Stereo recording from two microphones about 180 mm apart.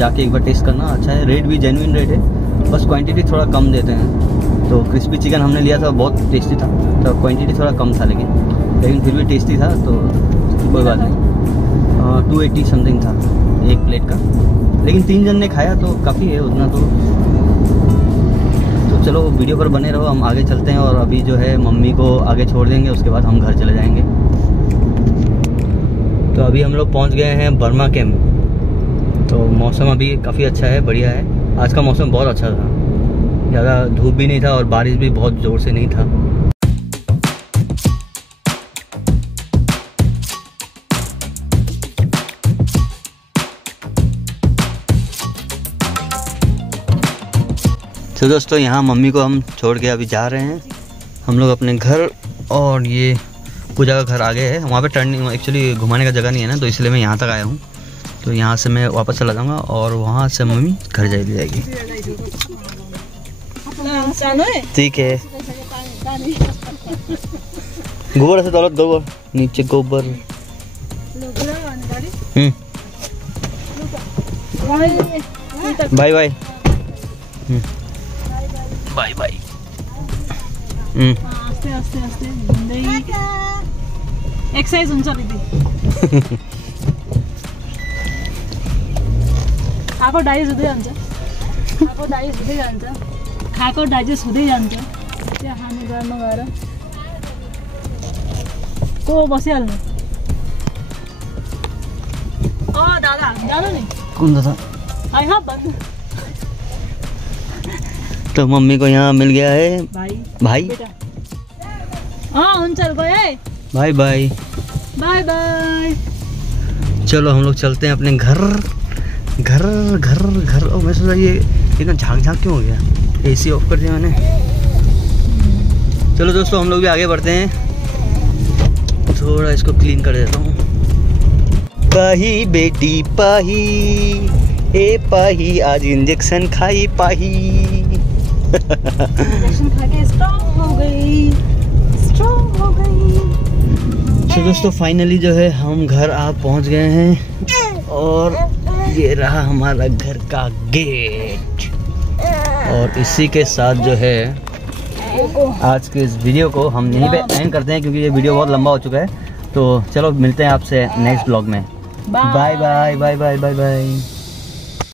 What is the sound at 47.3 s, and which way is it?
Speech, centre (ahead or behind).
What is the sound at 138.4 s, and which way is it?
Music, 20° left (ahead or behind).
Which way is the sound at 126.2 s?
5° left (ahead or behind).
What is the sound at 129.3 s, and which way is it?
Speech, centre (ahead or behind).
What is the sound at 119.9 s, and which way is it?
Music, 20° left (ahead or behind).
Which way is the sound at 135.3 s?
10° right (ahead or behind).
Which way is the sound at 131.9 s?
15° left (ahead or behind).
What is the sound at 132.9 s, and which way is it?
Music, 20° left (ahead or behind).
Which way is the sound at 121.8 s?
10° left (ahead or behind).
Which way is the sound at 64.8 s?
10° left (ahead or behind).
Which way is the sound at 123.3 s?
20° left (ahead or behind).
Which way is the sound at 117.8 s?
5° left (ahead or behind).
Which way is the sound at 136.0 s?
15° left (ahead or behind).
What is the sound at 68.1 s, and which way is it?
Speech, 45° left (ahead or behind).